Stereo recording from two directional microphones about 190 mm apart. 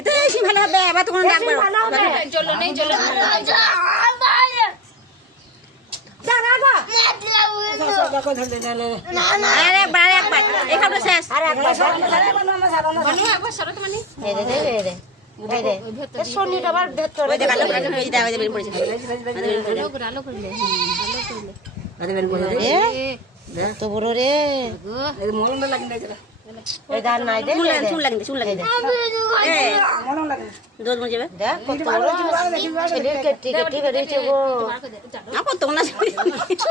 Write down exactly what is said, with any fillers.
বেশি ভালো হবে আবার তখন ডাকবো ভালো হবে চলো নেই চলো দাঁড়া গো দেখো ধরে না আরে বারে একবার এখানে শেষ আরে একবার বনু আমার সারা না বনু একবার সরো তো মানে দে দে দে দে এই দে এই সোনিটা আবার ভেতরে ওই দে ভালো করে এই দে ওই দে বের পড়েছে ভালো করে আলো করলে ভালো করলে আরে বের করে দে দে তো বড় রে এই মলমটা লাগিন দে জরা এই দান নাই দে চুল লাগিন দে চুল লাগিন দে এই মলম লাগিন দুধ মজে দে কত বড় ছেলের কেটি কেটি বেরিয়েছে গো না কত না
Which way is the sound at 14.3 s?
5° right (ahead or behind).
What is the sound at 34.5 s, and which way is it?
Speech, 20° right (ahead or behind).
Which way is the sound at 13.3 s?
20° right (ahead or behind).